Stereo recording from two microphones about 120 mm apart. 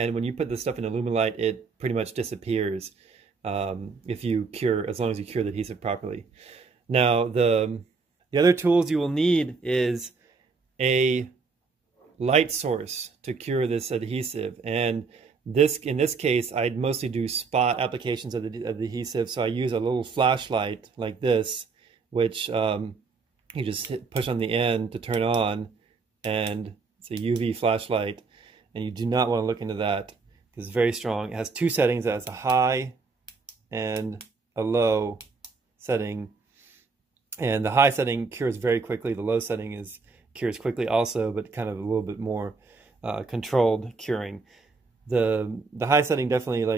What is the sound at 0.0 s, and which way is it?
Speech, 60° right (ahead or behind).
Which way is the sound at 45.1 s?
15° right (ahead or behind).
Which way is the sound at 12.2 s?
65° right (ahead or behind).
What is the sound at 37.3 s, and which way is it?
Speech, 20° right (ahead or behind).